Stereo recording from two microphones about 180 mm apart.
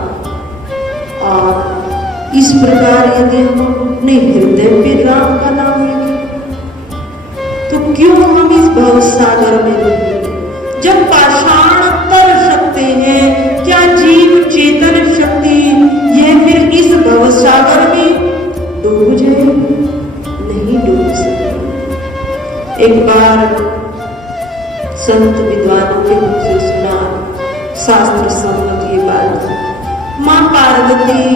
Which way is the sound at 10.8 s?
45° right (ahead or behind).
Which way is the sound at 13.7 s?
45° right (ahead or behind).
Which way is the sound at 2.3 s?
45° right (ahead or behind).